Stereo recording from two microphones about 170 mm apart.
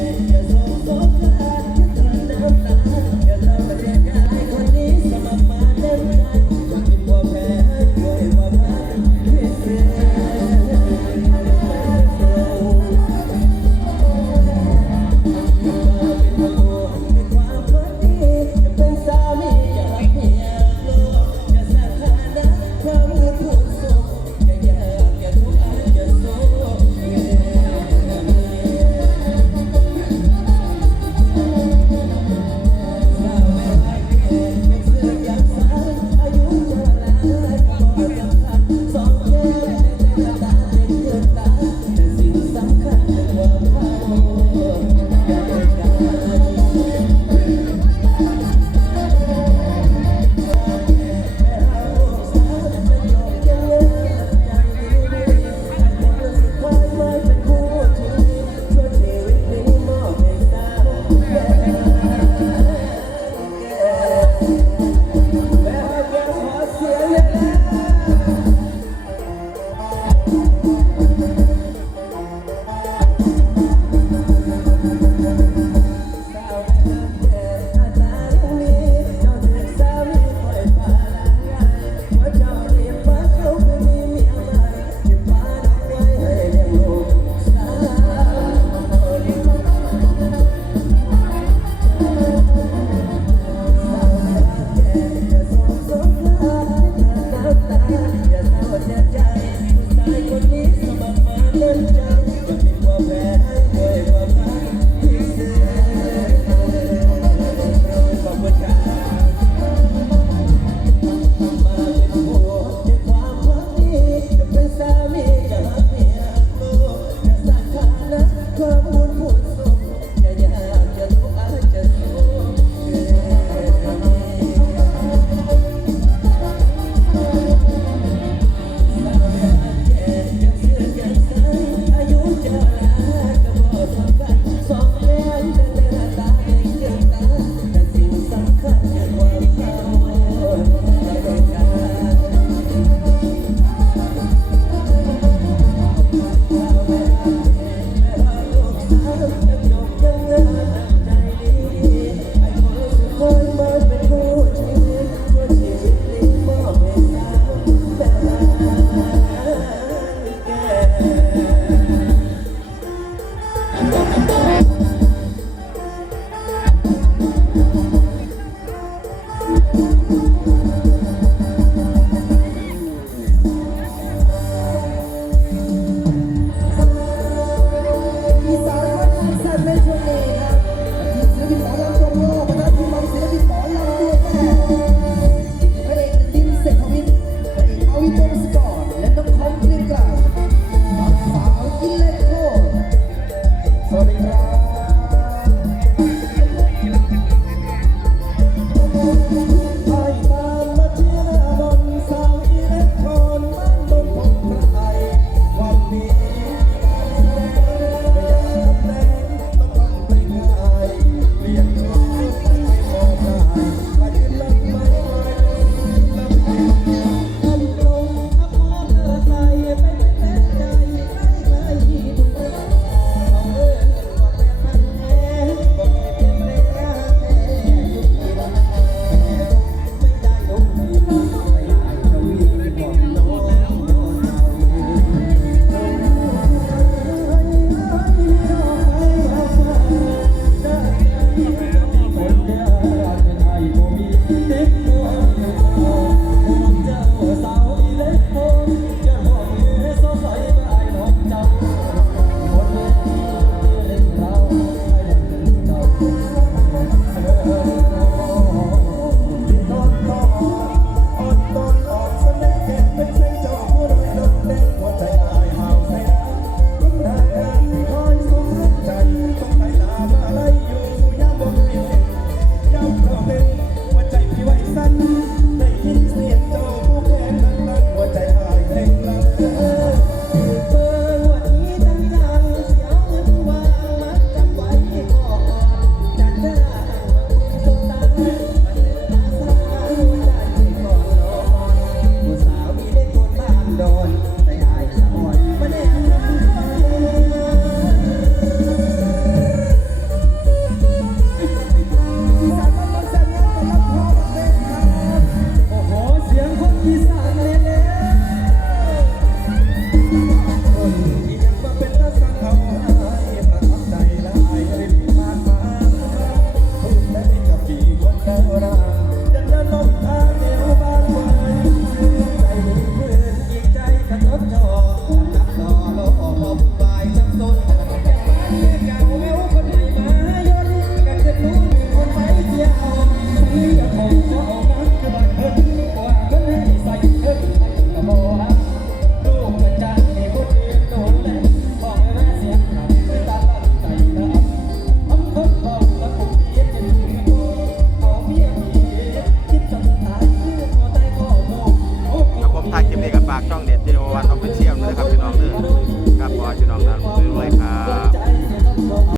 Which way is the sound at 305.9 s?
20° right (ahead or behind).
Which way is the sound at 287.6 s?
15° right (ahead or behind).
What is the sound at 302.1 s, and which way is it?
Music, 15° right (ahead or behind).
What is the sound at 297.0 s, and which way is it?
Music, 15° right (ahead or behind).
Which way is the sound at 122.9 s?
20° right (ahead or behind).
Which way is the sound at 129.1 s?
35° right (ahead or behind).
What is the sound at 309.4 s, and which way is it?
Music, 15° right (ahead or behind).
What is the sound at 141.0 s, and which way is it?
Music, 15° right (ahead or behind).